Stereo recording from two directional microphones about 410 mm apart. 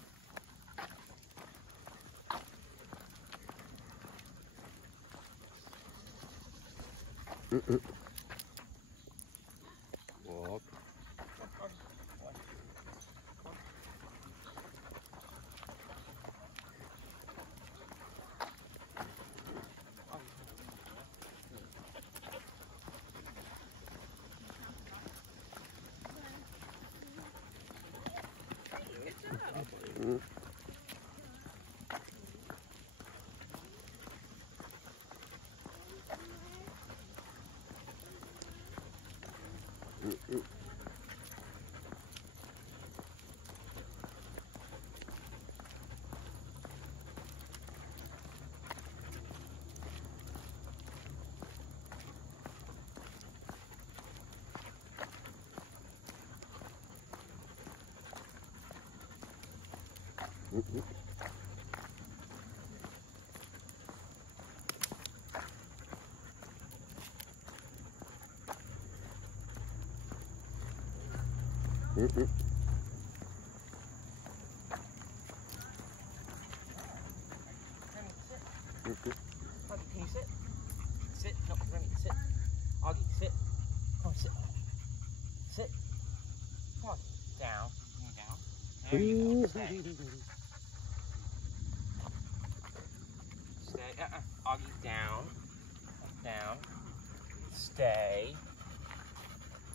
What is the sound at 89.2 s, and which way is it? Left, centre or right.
Speech, centre.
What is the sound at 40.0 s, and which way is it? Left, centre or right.
Speech, centre.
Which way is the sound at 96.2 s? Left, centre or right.
Centre.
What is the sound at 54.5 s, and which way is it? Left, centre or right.
Walk, centre.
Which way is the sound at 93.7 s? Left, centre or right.
Centre.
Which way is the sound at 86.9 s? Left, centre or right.
Centre.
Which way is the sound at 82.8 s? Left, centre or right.
Centre.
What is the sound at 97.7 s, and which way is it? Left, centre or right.
Speech, centre.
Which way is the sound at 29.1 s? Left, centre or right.
Right.